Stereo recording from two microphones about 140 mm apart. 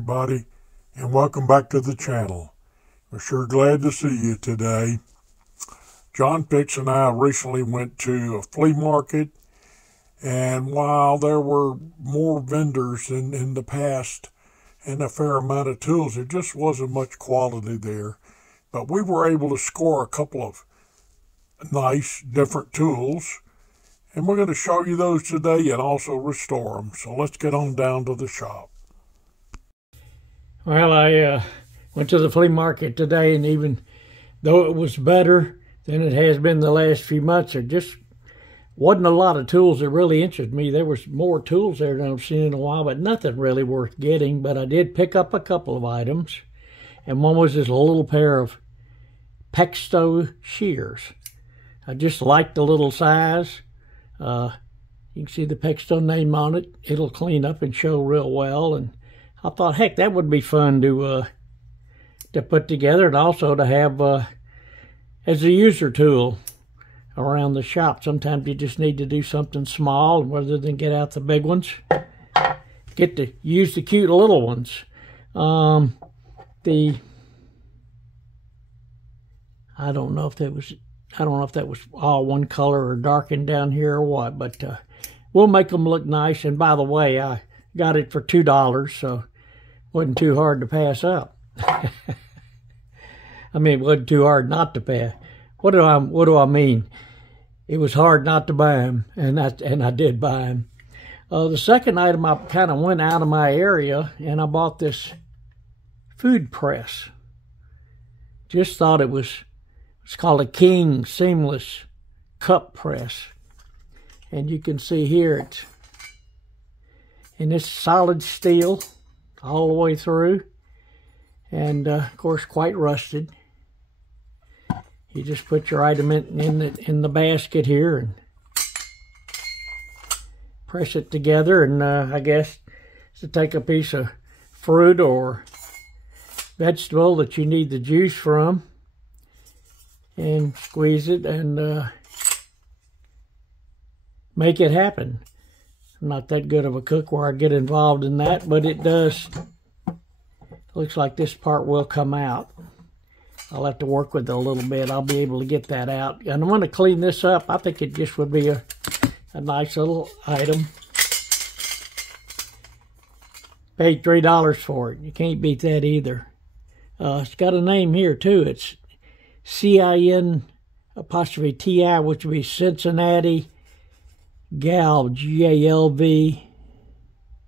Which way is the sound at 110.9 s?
40° right (ahead or behind).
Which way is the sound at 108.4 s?
40° right (ahead or behind).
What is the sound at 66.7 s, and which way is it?
Speech, 40° right (ahead or behind).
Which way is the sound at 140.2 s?
30° right (ahead or behind).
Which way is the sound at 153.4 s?
35° right (ahead or behind).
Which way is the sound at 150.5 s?
35° right (ahead or behind).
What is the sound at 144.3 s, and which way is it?
Speech, 35° right (ahead or behind).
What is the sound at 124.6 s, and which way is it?
Speech, 30° right (ahead or behind).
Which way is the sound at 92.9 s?
55° right (ahead or behind).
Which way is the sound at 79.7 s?
35° right (ahead or behind).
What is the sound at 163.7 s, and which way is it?
Speech, 35° right (ahead or behind).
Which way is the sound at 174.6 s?
45° right (ahead or behind).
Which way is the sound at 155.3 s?
25° right (ahead or behind).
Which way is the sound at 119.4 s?
35° right (ahead or behind).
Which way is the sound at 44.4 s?
40° right (ahead or behind).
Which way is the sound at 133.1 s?
25° right (ahead or behind).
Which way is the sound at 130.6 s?
35° right (ahead or behind).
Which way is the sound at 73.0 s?
35° right (ahead or behind).